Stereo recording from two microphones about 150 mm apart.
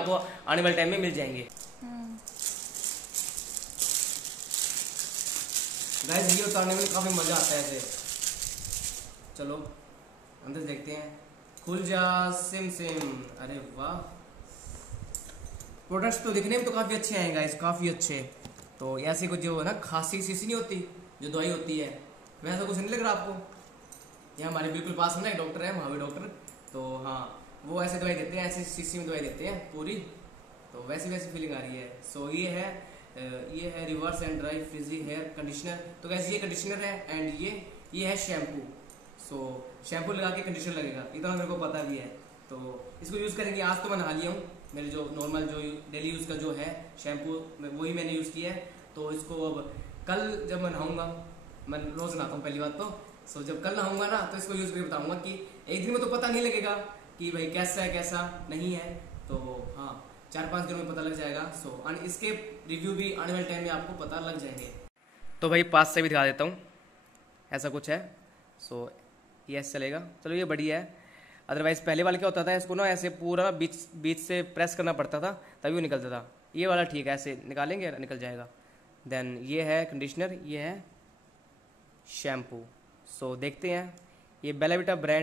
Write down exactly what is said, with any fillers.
आपको आने वाले टाइम में मिल जाएंगे। गाइस ये उतारने में काफी मजा आता है ऐसे। चलो अंदर देखते हैं। खुल जा सिम सिम। अरे वाह, प्रोडक्ट्स तो दिखने में तो काफी अच्छे हैं गाइस, काफी अच्छे। तो ऐसे कुछ जो है ना खांसी की शीशी नहीं होती जो दवाई होती है, वैसा कुछ नहीं लग रहा आपको? ये हमारे बिल्कुल पास में ना एक डॉक्टर है, महावीर डॉक्टर, तो हाँ वो ऐसे दवाई देते हैं, ऐसी शीशी में दवाई देते हैं पूरी, तो वैसी वैसी फीलिंग आ रही है। सो ये है ये है reverse and dry फ्रिजी hair conditioner. तो वैसे ये कंडीशनर है एंड ये ये है शैम्पू। सो शैम्पू लगा के कंडीशनर लगेगा, इतना मेरे को पता भी है। तो इसको यूज़ करेंगे। आज तो मैं नहा लिया हूँ, मेरे जो नॉर्मल जो डेली यूज़ का जो है शैम्पू वही मैंने यूज़ किया है। तो इसको अब कल जब मैं नहाऊंगा, मैं रोज़ नहाता हूँ पहली बात तो, सो जब कल नहाऊंगा ना तो इसको यूज़ करके बताऊंगा कि एक दिन में तो पता नहीं लगेगा कि भाई कैसा है कैसा नहीं है, तो हाँ चार पाँच दिनों में पता लग जाएगा। सो so, इसके रिव्यू भी आने वाले टाइम में आपको पता लग जाएंगे। तो भाई पास से भी दिखा देता हूँ, ऐसा कुछ है। सो so, ये ऐसे चलेगा, चलो ये बढ़िया है। अदरवाइज पहले वाला क्या होता था, इसको ना ऐसे पूरा बीच बीच से प्रेस करना पड़ता था तभी वो निकलता था। ये वाला ठीक है, ऐसे निकालेंगे निकल जाएगा। देन ये है कंडीशनर, ये है शैम्पू। सो so, देखते हैं। ये बेला विटा ब्रांड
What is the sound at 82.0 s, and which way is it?
Speech, 10° right (ahead or behind).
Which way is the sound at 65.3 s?
Centre (ahead or behind).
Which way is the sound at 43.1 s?
25° right (ahead or behind).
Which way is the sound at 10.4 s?
25° right (ahead or behind).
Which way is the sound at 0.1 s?
10° right (ahead or behind).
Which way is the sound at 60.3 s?
25° right (ahead or behind).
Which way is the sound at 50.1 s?
20° right (ahead or behind).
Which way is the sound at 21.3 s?
30° right (ahead or behind).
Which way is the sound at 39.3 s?
25° right (ahead or behind).